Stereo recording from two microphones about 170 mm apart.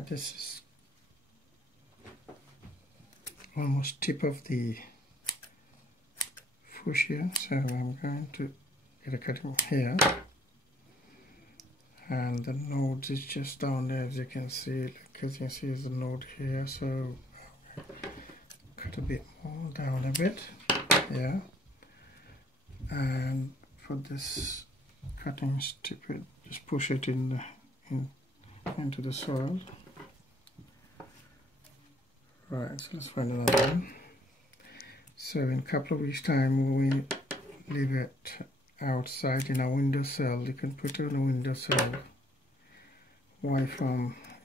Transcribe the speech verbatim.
This is almost tip of the fuchsia, so I'm going to get a cutting here, and the node is just down there, as you can see. Like as you can see, is the node here, so cut a bit more down a bit, yeah. And for this cutting strip, it just push it in, the, in into the soil. Right, so let's find another one. So in a couple of weeks' time, we leave it outside in a windowsill. You can put it on a windowsill away from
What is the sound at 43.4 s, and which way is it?
Speech, 60° left (ahead or behind).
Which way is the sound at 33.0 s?
40° left (ahead or behind).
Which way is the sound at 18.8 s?
60° left (ahead or behind).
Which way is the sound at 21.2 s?
65° left (ahead or behind).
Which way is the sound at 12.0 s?
60° left (ahead or behind).